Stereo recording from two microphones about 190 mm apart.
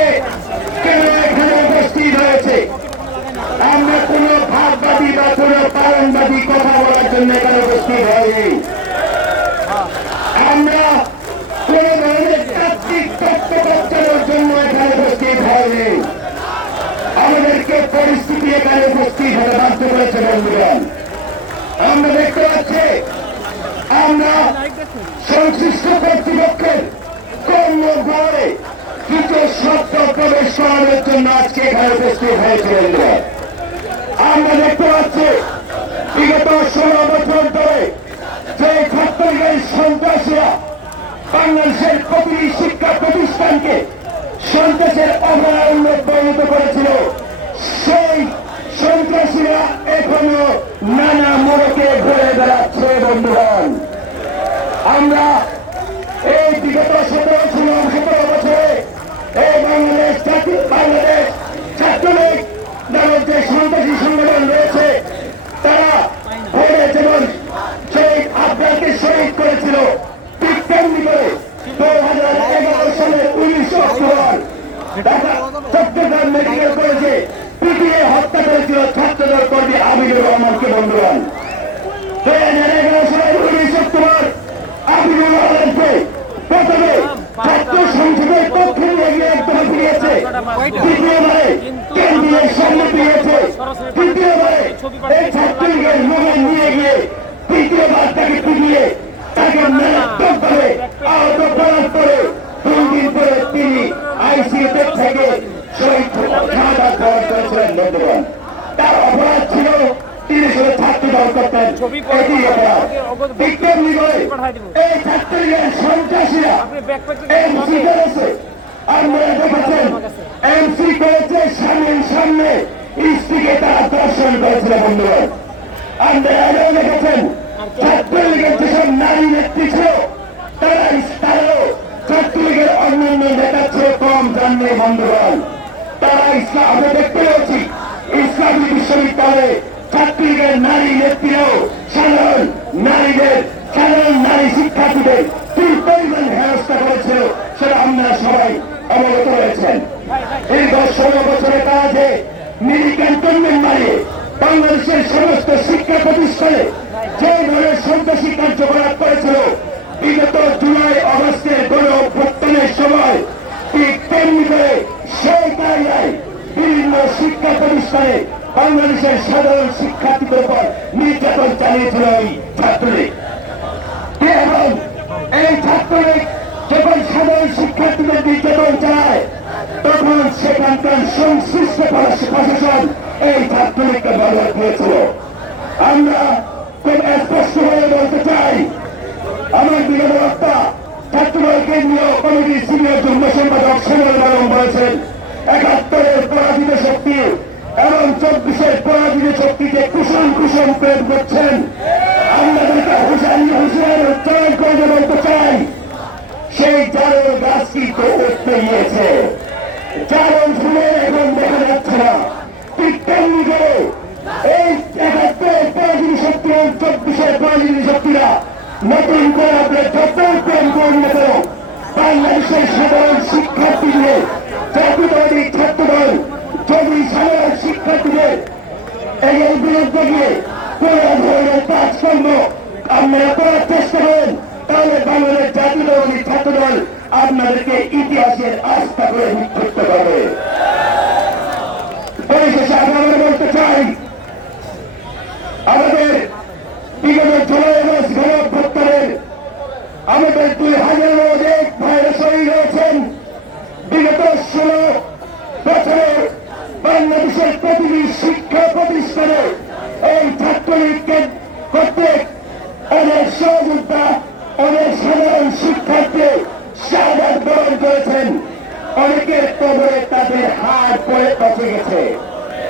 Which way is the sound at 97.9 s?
40° right (ahead or behind).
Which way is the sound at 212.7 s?
40° right (ahead or behind).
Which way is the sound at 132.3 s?
40° right (ahead or behind).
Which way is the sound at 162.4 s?
40° right (ahead or behind).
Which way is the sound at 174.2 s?
40° right (ahead or behind).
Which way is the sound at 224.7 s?
40° right (ahead or behind).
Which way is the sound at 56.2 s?
40° right (ahead or behind).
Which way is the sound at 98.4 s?
40° right (ahead or behind).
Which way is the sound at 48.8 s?
40° right (ahead or behind).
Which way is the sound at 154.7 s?
40° right (ahead or behind).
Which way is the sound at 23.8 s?
50° right (ahead or behind).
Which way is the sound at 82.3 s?
40° right (ahead or behind).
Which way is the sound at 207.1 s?
40° right (ahead or behind).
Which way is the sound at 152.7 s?
40° right (ahead or behind).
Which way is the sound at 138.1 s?
45° right (ahead or behind).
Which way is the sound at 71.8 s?
40° right (ahead or behind).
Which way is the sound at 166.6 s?
40° right (ahead or behind).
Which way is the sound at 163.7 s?
40° right (ahead or behind).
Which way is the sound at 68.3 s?
40° right (ahead or behind).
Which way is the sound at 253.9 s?
40° right (ahead or behind).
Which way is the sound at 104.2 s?
40° right (ahead or behind).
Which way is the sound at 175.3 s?
35° right (ahead or behind).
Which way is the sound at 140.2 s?
40° right (ahead or behind).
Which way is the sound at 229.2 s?
40° right (ahead or behind).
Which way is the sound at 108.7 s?
40° right (ahead or behind).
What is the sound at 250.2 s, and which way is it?
A man's voice, 40° right (ahead or behind).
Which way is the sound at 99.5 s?
40° right (ahead or behind).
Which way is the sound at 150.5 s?
40° right (ahead or behind).